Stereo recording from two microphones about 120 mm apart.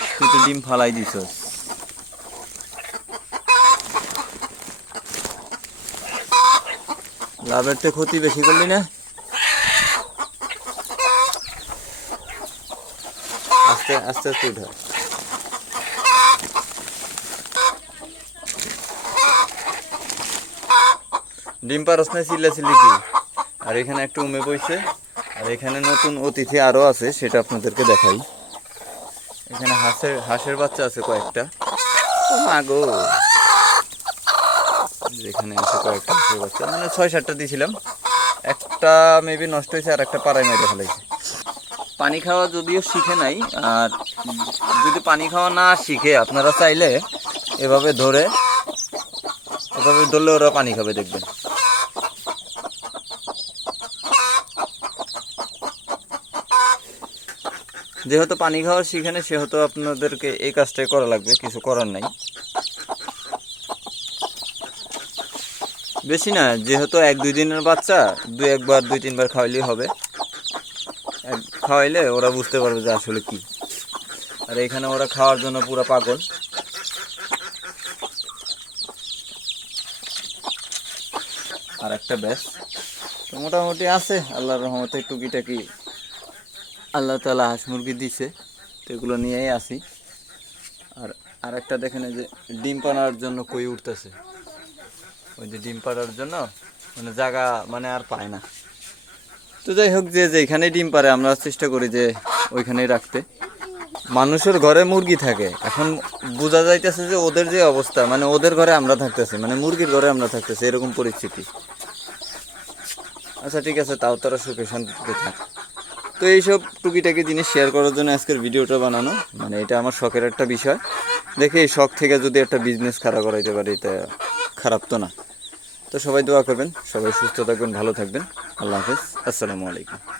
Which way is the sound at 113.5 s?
10° right (ahead or behind).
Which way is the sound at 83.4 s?
25° right (ahead or behind).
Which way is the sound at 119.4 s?
25° right (ahead or behind).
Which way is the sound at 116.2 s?
10° right (ahead or behind).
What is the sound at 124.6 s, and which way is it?
Speech, 35° right (ahead or behind).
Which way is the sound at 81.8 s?
20° right (ahead or behind).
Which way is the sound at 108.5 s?
15° right (ahead or behind).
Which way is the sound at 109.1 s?
25° right (ahead or behind).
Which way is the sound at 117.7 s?
35° right (ahead or behind).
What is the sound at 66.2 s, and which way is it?
Speech, 5° left (ahead or behind).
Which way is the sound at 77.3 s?
50° right (ahead or behind).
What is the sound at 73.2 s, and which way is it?
Chicken, 35° right (ahead or behind).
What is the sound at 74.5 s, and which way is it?
Speech, 5° left (ahead or behind).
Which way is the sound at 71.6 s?
10° left (ahead or behind).